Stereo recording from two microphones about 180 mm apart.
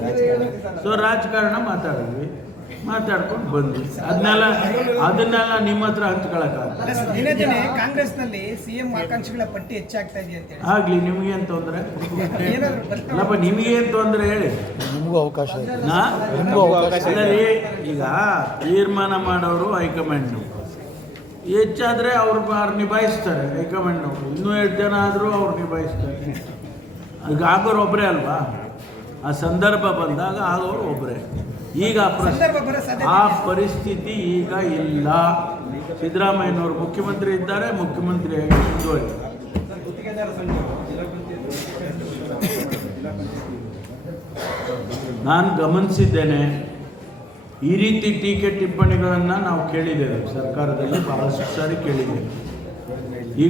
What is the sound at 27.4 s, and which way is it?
A man's voice, 5° right (ahead or behind).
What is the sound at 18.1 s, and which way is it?
A man's voice, centre (ahead or behind).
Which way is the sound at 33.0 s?
5° right (ahead or behind).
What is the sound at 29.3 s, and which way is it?
A man's voice, centre (ahead or behind).